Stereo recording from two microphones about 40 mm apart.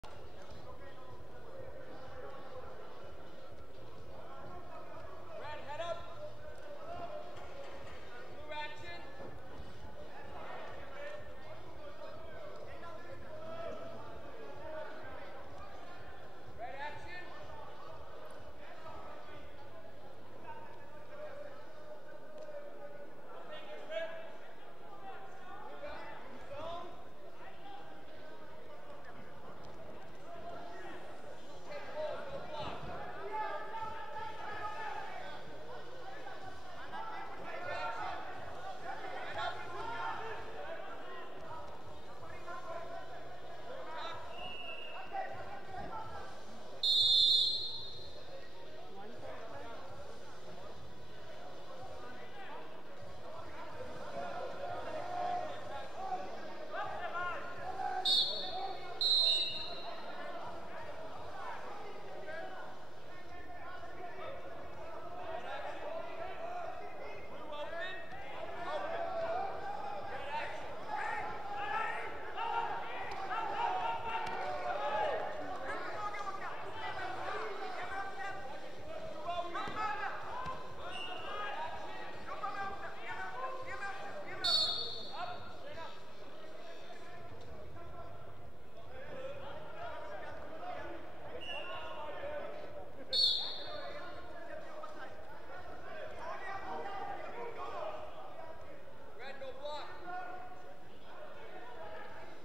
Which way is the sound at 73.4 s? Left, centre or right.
Centre.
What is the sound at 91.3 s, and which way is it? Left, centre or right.
Basketball bounce, left.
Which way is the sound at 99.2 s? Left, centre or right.
Centre.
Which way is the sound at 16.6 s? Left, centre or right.
Centre.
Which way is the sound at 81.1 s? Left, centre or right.
Centre.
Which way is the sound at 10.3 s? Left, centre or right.
Centre.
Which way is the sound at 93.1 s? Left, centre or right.
Centre.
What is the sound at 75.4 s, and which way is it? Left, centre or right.
Chatter, centre.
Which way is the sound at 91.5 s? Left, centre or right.
Centre.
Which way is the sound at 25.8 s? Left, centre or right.
Centre.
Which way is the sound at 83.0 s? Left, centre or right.
Centre.